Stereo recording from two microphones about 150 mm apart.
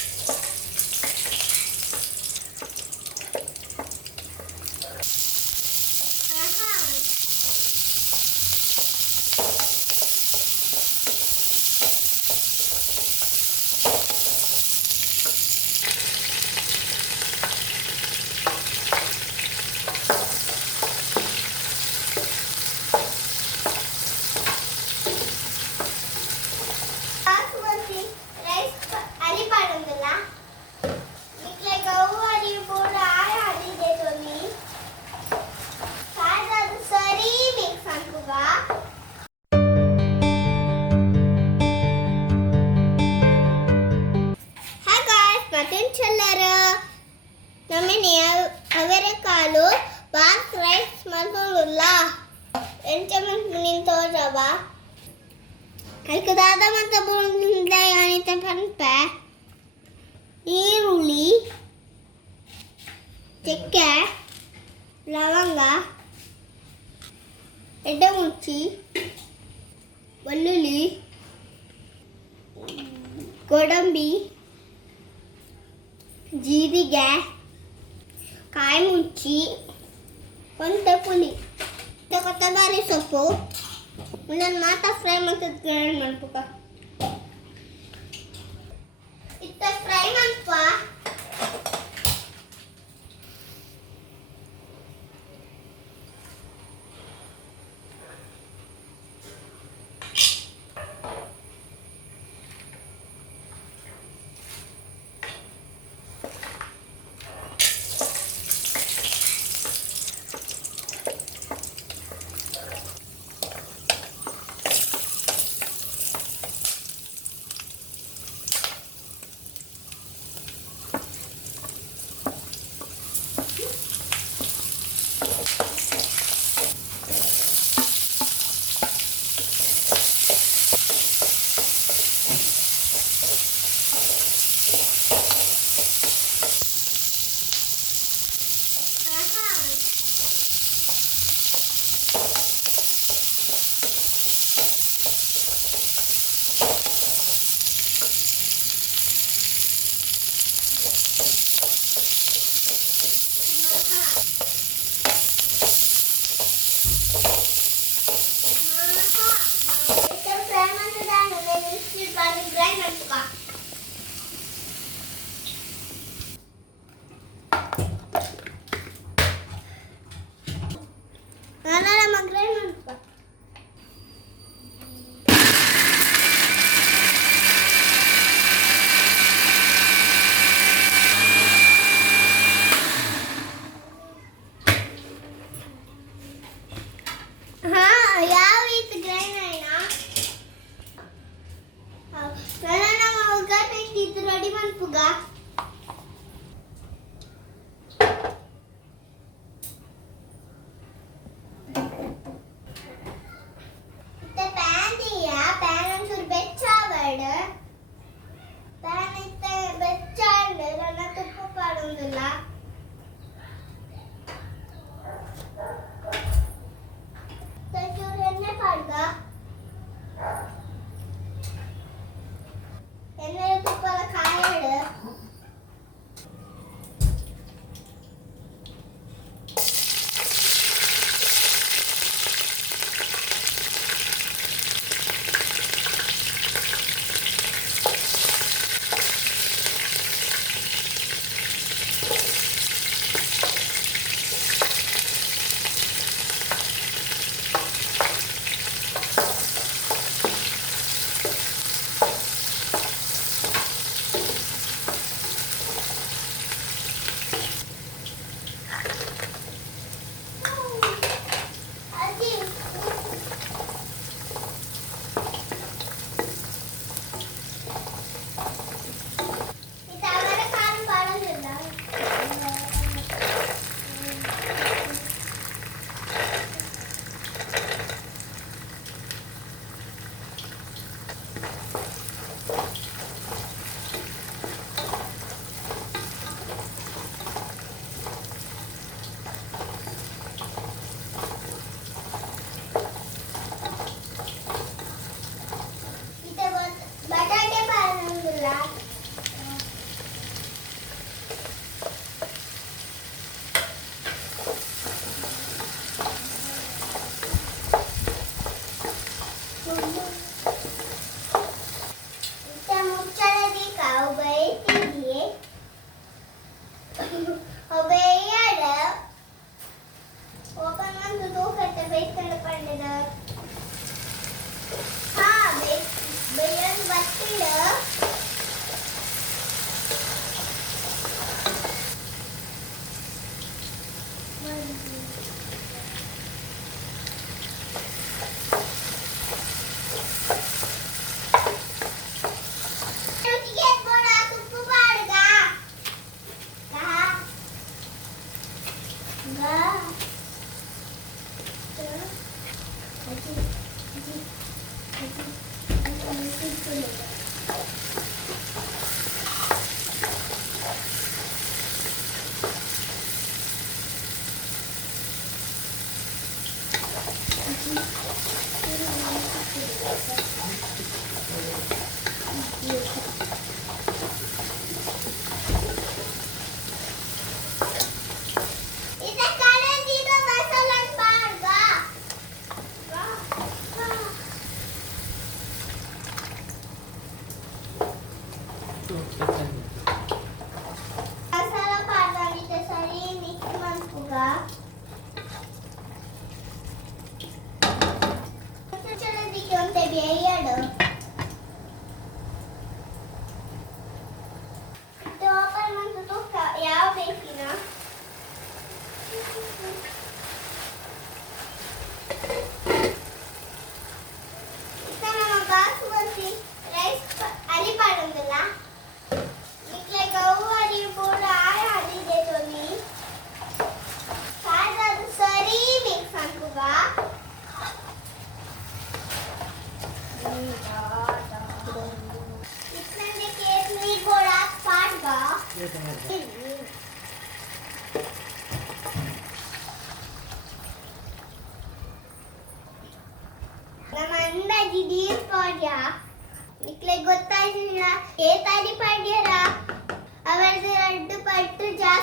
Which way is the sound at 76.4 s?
65° right (ahead or behind).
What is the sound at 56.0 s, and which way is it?
A child's voice, 55° left (ahead or behind).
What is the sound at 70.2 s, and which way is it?
A child's voice, 55° right (ahead or behind).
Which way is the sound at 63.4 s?
55° right (ahead or behind).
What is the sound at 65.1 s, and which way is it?
A child's voice, 55° right (ahead or behind).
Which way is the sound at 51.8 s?
40° left (ahead or behind).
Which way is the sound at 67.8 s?
55° right (ahead or behind).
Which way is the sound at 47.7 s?
40° left (ahead or behind).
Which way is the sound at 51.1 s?
45° left (ahead or behind).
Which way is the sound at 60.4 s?
55° right (ahead or behind).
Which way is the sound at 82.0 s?
45° right (ahead or behind).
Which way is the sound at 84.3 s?
85° right.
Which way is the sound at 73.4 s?
55° right (ahead or behind).